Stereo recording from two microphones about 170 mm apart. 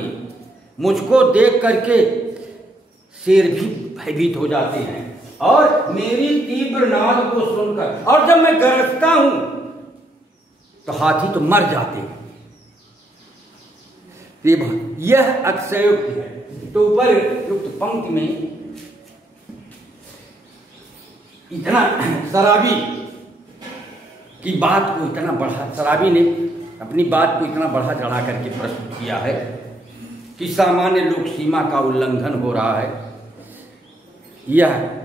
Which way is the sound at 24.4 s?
5° right (ahead or behind).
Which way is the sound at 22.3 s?
20° right (ahead or behind).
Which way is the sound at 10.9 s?
5° right (ahead or behind).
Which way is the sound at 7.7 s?
15° left (ahead or behind).